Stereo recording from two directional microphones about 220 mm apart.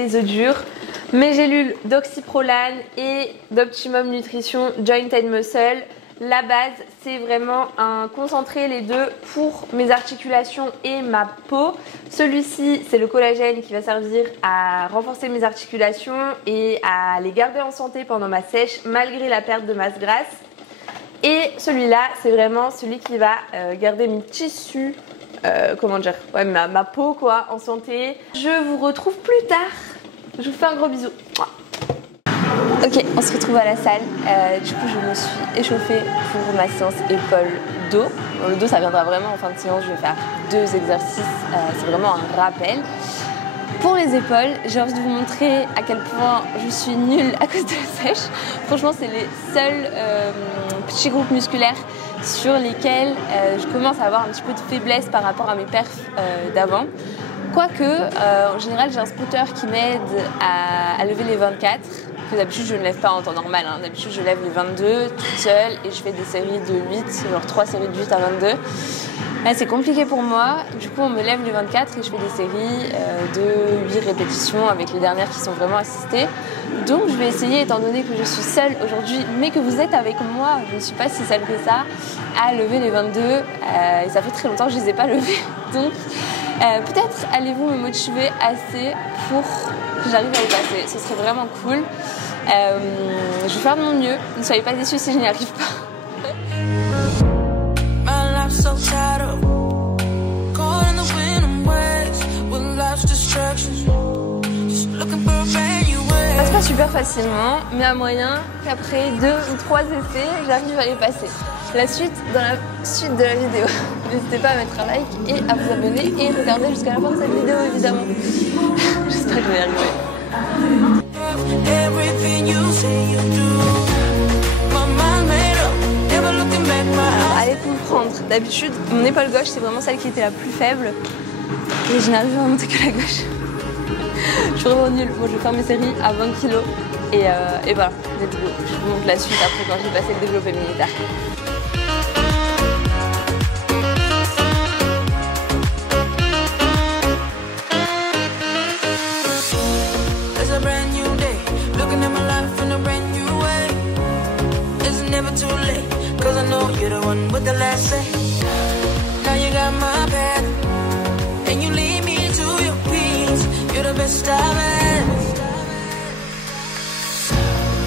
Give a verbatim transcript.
les œufs durs, mes gélules d'oxyprolane et d'Optimum Nutrition Joint and Muscle. La base, c'est vraiment un concentré les deux pour mes articulations et ma peau. Celui-ci, c'est le collagène qui va servir à renforcer mes articulations et à les garder en santé pendant ma sèche malgré la perte de masse grasse. Et celui-là, c'est vraiment celui qui va euh, garder mes tissus, euh, comment dire, ouais, ma, ma peau quoi, en santé. Je vous retrouve plus tard. Je vous fais un gros bisou. Ok, on se retrouve à la salle. Euh, du coup, je me suis échauffée pour ma séance épaule dos. Bon, le dos, ça viendra vraiment en fin de séance. Je vais faire deux exercices. Euh, c'est vraiment un rappel. Pour les épaules, j'ai envie de vous montrer à quel point je suis nulle à cause de la sèche. Franchement, c'est les seuls euh, petits groupes musculaires sur lesquels euh, je commence à avoir un petit peu de faiblesse par rapport à mes perfs euh, d'avant. Quoique, euh, en général, j'ai un spotter qui m'aide à, à lever les vingt-quatre. Que d'habitude, je ne lève pas en temps normal. Hein. D'habitude, je lève les vingt-deux toute seule et je fais des séries de huit, genre trois séries de huit à vingt-deux. Là, c'est compliqué pour moi. Du coup, on me lève les vingt-quatre et je fais des séries euh, de huit répétitions avec les dernières qui sont vraiment assistées. Donc, je vais essayer, étant donné que je suis seule aujourd'hui, mais que vous êtes avec moi, je ne suis pas si seule que ça, à lever les vingt-deux. Euh, et ça fait très longtemps que je ne les ai pas levées. Donc, euh, peut-être allez-vous me motiver assez pour que j'arrive à y passer. Ce serait vraiment cool. Euh, je vais faire de mon mieux. Ne soyez pas déçus si je n'y arrive pas. So shattered, caught in the wind and waves with life's distractions. Just looking for a brand new way. Ça se passe super facilement, mais à moyen qu'après deux ou trois essais, j'arrive à les passer. La suite dans la suite de la vidéo. N'hésitez pas à mettre un like et à vous abonner et regarder jusqu'à la fin de cette vidéo évidemment. J'espère que je vais y arriver. Allez comprendre, d'habitude mon épaule gauche c'est vraiment celle qui était la plus faible et je n'arrive à monter que la gauche. Je suis vraiment nulle. Moi je vais faire mes séries à vingt kilos et, euh, et voilà, let's go. Je vous montre la suite après quand j'ai passé le développé militaire. Cause I know you're the one with the last say. Now you got my back and you lead me to your peace. You're the best I've had.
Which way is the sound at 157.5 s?
5° right (ahead or behind).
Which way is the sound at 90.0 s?
5° left (ahead or behind).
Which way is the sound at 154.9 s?
5° right (ahead or behind).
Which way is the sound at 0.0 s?
10° left (ahead or behind).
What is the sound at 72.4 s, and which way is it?
Speech, 5° left (ahead or behind).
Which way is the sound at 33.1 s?
20° left (ahead or behind).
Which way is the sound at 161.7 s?
5° right (ahead or behind).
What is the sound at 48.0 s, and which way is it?
A woman's voice, 5° left (ahead or behind).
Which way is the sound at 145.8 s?
Centre (ahead or behind).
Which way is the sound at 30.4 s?
10° left (ahead or behind).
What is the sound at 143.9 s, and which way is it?
Music, centre (ahead or behind).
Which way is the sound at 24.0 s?
5° left (ahead or behind).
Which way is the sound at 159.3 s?
5° right (ahead or behind).